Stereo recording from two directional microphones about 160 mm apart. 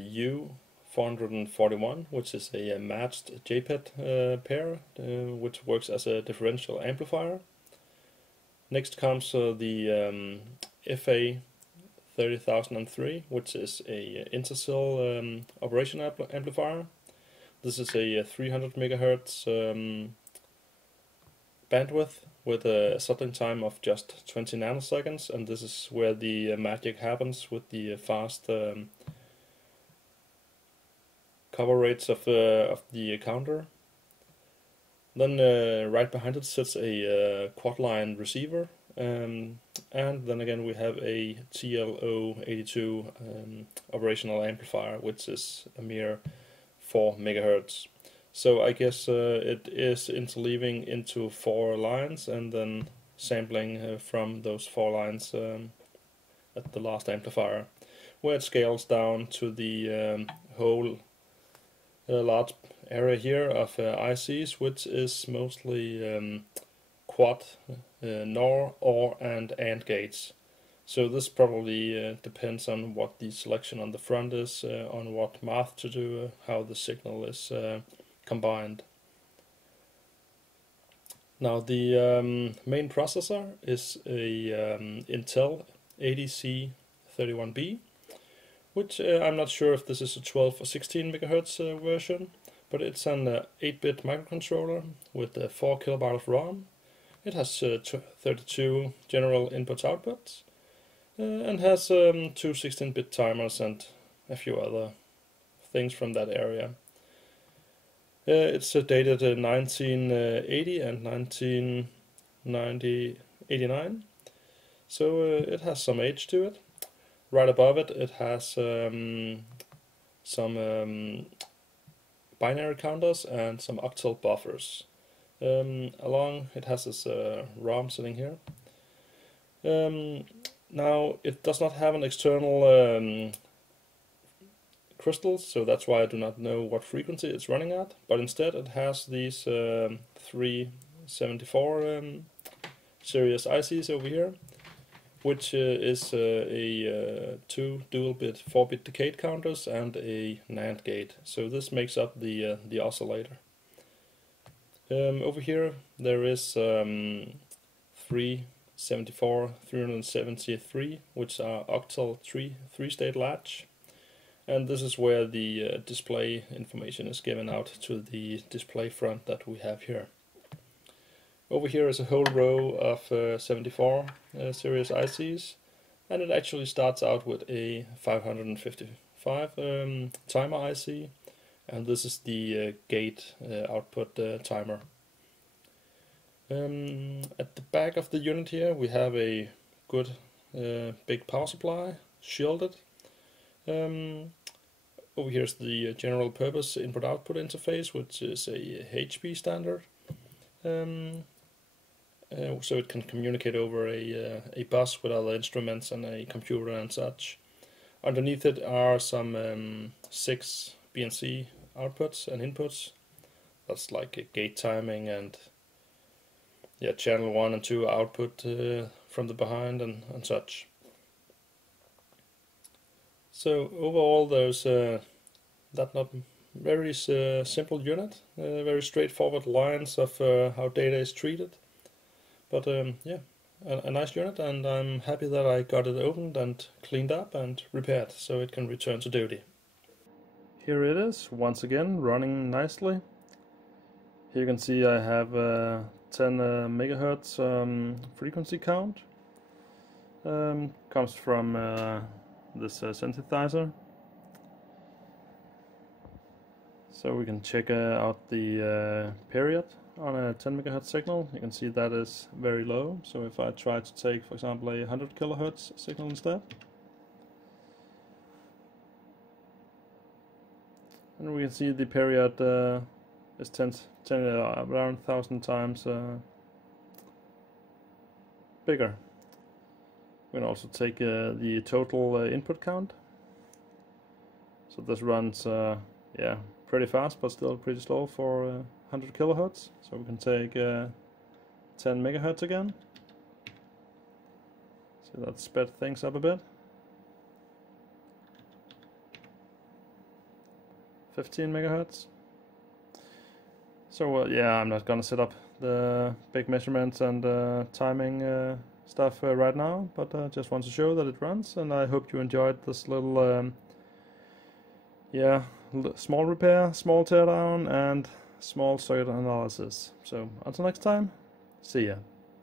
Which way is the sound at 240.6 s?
20° right (ahead or behind).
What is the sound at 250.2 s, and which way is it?
Speech, 20° right (ahead or behind).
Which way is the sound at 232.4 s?
Centre (ahead or behind).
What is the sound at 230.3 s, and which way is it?
Speech, centre (ahead or behind).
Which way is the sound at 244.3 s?
20° right (ahead or behind).